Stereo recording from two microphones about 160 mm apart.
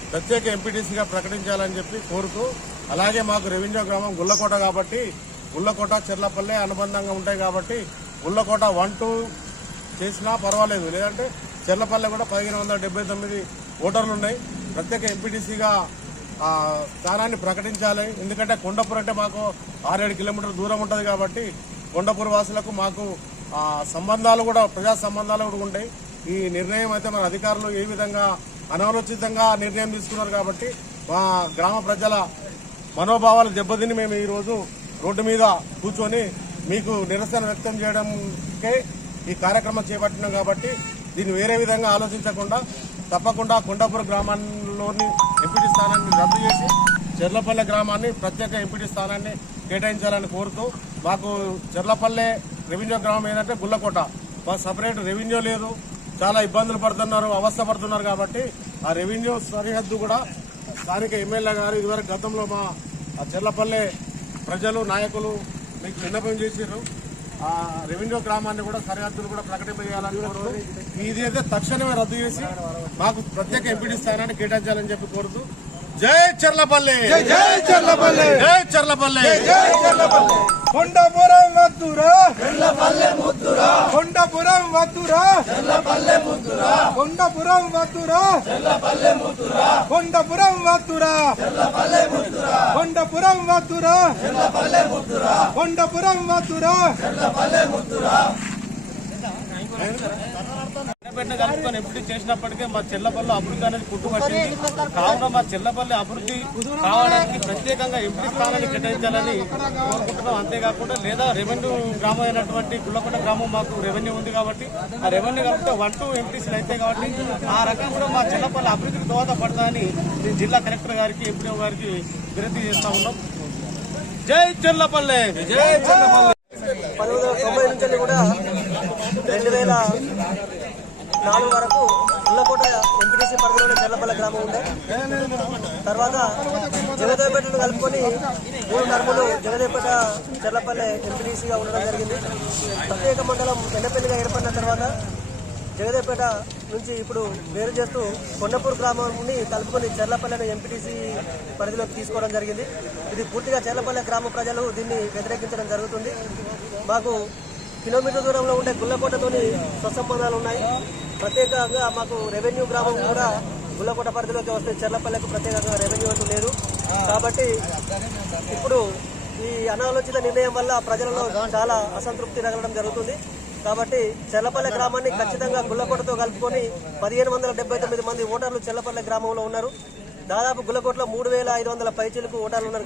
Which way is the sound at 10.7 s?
50° left (ahead or behind).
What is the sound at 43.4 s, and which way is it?
Speech, 45° left (ahead or behind).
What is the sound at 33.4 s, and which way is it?
A man's voice, 40° left (ahead or behind).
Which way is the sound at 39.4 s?
50° left (ahead or behind).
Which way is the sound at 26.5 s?
55° left (ahead or behind).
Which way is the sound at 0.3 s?
40° left (ahead or behind).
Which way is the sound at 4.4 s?
50° left (ahead or behind).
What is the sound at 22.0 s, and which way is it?
A man's voice, 20° left (ahead or behind).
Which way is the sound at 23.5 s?
15° left (ahead or behind).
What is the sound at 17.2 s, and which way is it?
Speech, 50° left (ahead or behind).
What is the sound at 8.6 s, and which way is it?
Speech, 20° left (ahead or behind).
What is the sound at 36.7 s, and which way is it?
Speech, 55° left (ahead or behind).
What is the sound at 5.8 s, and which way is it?
Speech, 50° left (ahead or behind).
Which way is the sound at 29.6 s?
50° left (ahead or behind).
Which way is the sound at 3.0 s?
15° left (ahead or behind).